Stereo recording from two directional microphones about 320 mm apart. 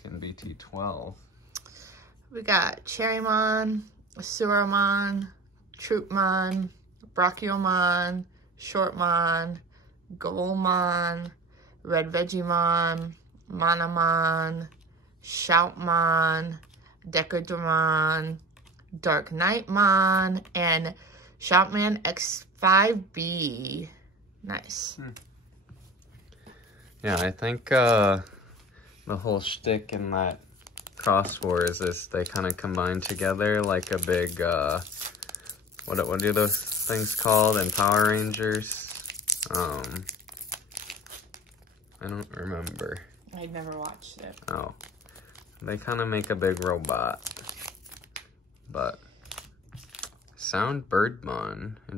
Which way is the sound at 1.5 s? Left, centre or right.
Centre.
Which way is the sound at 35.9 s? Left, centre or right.
Centre.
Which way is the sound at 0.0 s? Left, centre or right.
Centre.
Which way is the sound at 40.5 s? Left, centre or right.
Centre.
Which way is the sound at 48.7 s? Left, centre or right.
Centre.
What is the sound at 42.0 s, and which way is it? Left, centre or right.
Speech, centre.